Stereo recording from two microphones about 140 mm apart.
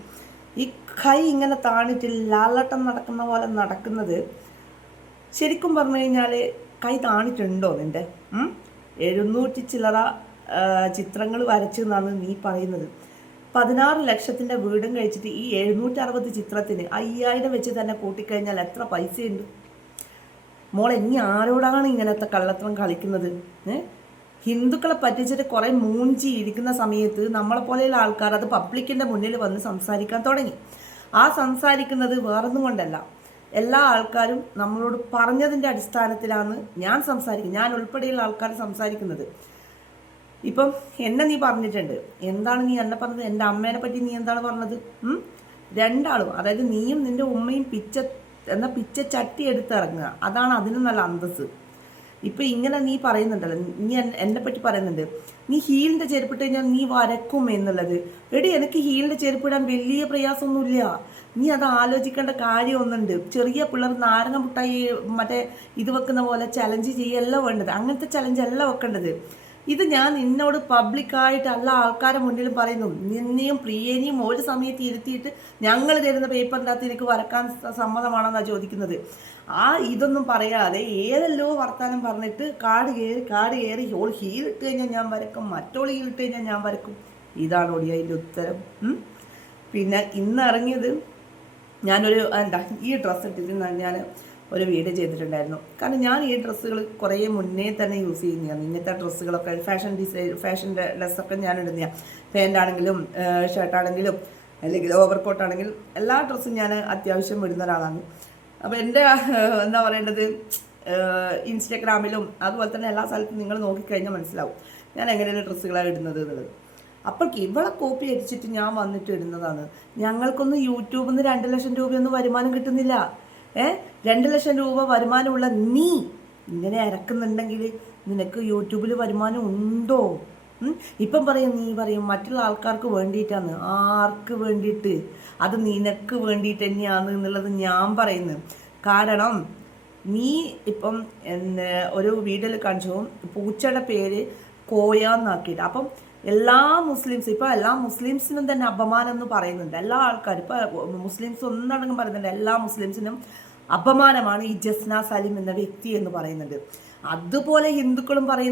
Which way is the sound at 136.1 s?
15° left (ahead or behind).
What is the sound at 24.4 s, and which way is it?
Speech, 15° left (ahead or behind).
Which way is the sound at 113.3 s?
15° left (ahead or behind).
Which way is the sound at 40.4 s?
15° left (ahead or behind).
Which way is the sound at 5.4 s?
15° left (ahead or behind).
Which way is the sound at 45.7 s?
15° left (ahead or behind).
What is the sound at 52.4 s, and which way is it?
A woman's voice, 10° left (ahead or behind).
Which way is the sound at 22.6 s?
15° left (ahead or behind).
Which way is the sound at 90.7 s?
15° left (ahead or behind).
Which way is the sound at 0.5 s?
15° left (ahead or behind).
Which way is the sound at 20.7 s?
15° left (ahead or behind).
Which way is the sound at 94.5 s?
15° left (ahead or behind).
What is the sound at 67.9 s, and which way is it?
A woman's voice, 15° left (ahead or behind).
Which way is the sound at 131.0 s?
15° left (ahead or behind).